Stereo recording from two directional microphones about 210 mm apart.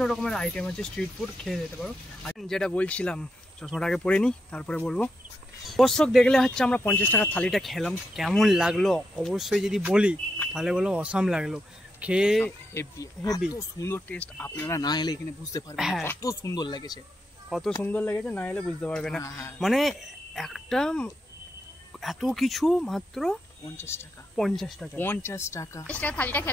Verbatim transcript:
রকমের আইটেম আছে, street food খেয়ে যেতে পারো। আর যেটা বলছিলাম, চশমাটা আগে পরে নিই তারপরে বলবো। দর্শক দেখলে হচ্ছে আমরা পঞ্চাশ টাকার থালিটা খেলাম, কেমন লাগলো অবশ্যই যদি বলি তাহলে বলো অসাম লাগলো। খেয়ে হেভি হেভি সুন্দর টেস্ট, আপনারা না এলে এখানে বুঝতে পারবেন কত সুন্দর লেগেছে, কত সুন্দর লেগেছে, না এলে বুঝতে পারবে না। মানে একটা এত কিছু মাত্র পঞ্চাশ টাকা, পঞ্চাশ টাকা পঞ্চাশ টাকা থালিটা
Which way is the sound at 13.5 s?
10° left (ahead or behind).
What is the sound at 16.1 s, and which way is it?
Speech, 15° left (ahead or behind).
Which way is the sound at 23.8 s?
10° left (ahead or behind).